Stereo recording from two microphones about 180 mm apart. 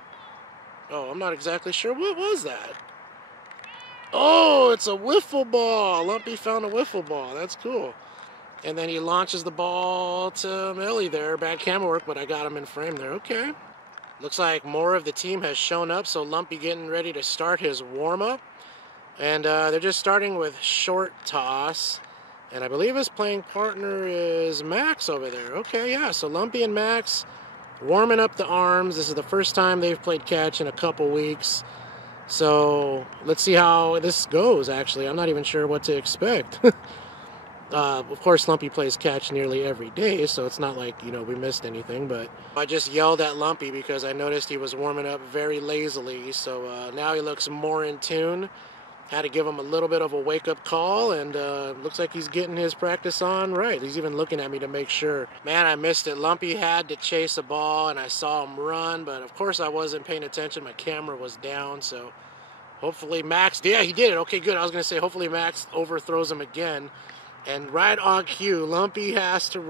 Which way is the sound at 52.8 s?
30° right (ahead or behind).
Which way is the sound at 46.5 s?
10° right (ahead or behind).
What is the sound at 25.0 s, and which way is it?
Speech, 10° right (ahead or behind).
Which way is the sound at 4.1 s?
5° right (ahead or behind).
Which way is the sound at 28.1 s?
30° right (ahead or behind).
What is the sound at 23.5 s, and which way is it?
Speech, 30° right (ahead or behind).